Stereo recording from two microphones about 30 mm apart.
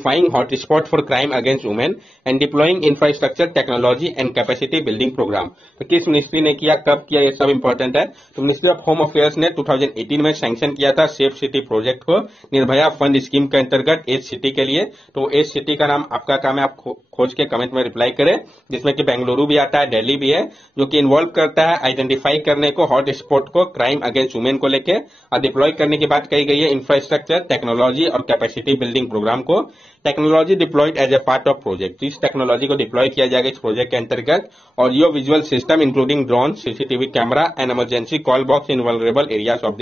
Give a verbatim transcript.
identifying hotspot for crime against women and deploying infrastructure, technology and capacity building program। तो किस ministry ने किया, कब किया, ये सब इंपॉर्टेंट है। तो मिनिस्ट्री ऑफ होम अफेयर्स ने दो हज़ार अठारह में सैंक्शन किया था सेफ सिटी प्रोजेक्ट को निर्भया फंड स्कीम के अंतर्गत एज सिटी के लिए। तो एज सिटी का नाम आपका काम है, आप खो, खोज के कमेंट में रिप्लाई करें, जिसमें कि बेंगलुरु भी आता है, दिल्ली भी है, जो कि इन्वॉल्व करता है आइडेंटिफाई करने को हॉट स्पॉट को क्राइम अगेंस्ट वुमेन को लेके, और डिप्लॉय करने की बात कही गई है इंफ्रास्ट्रक्चर, टेक्नोलॉजी और कैपेसिटी बिल्डिंग प्रोग्राम को। Technology diploid as a part of project, इस टेक्नोलॉजी को डिप्लॉय किया जाएगा इस प्रोजेक्ट के अंतर्गत। Audio visual system including drone, CCTV camera and emergency call box in vulnerable areas of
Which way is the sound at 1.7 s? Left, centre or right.
Centre.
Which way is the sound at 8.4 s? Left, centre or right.
Left.